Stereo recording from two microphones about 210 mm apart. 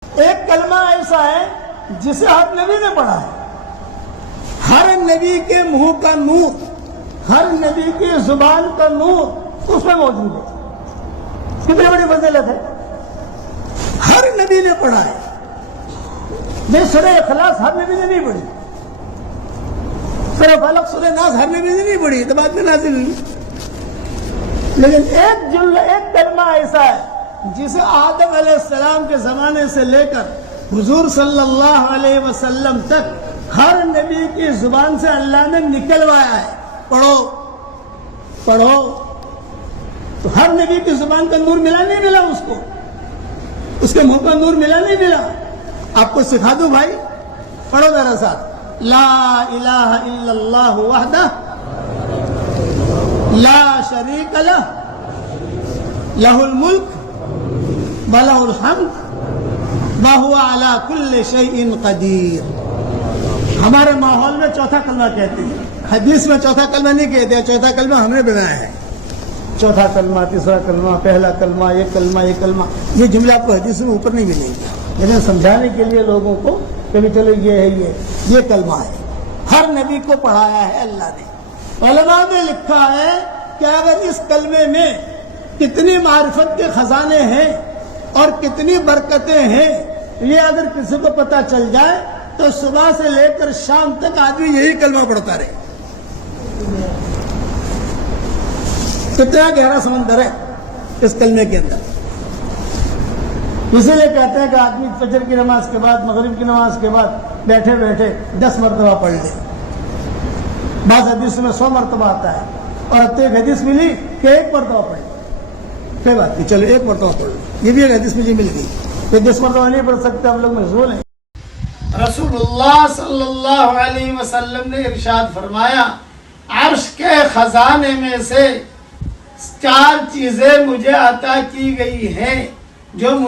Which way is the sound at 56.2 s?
55° right (ahead or behind).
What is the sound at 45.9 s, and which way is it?
Speech, 60° right (ahead or behind).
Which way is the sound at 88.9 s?
60° right (ahead or behind).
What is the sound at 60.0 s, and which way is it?
Speech, 60° right (ahead or behind).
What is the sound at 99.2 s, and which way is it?
A man's voice, 55° right (ahead or behind).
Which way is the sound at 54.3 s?
65° right (ahead or behind).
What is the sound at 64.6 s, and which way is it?
Speech, 55° right (ahead or behind).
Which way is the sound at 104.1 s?
55° right (ahead or behind).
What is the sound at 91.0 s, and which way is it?
A man's voice, 55° right (ahead or behind).